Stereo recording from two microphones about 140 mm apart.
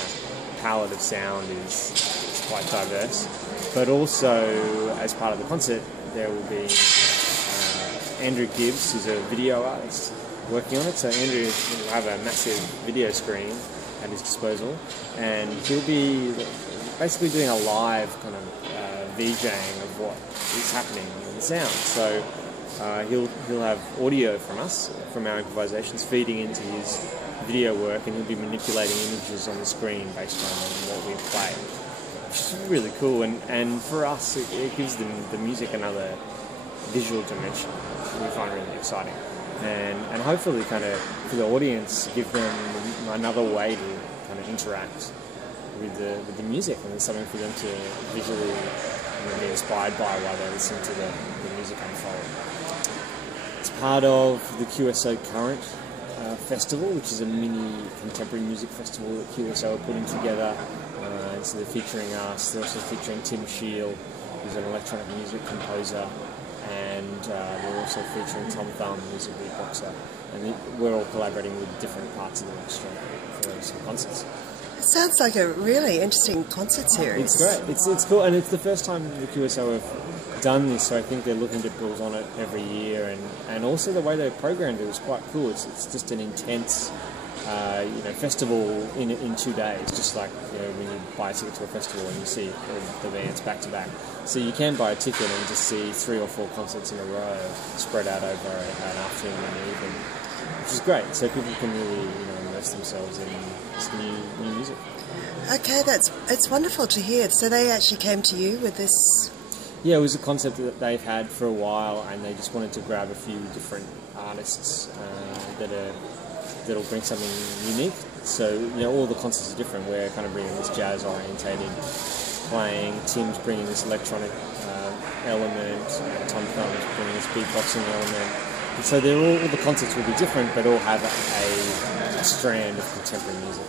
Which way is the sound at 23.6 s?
15° right (ahead or behind).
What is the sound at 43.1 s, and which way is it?
Speech, 20° right (ahead or behind).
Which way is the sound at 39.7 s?
20° right (ahead or behind).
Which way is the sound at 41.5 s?
15° right (ahead or behind).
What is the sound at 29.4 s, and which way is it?
Speech, 10° right (ahead or behind).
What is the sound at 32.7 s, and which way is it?
Speech, 15° right (ahead or behind).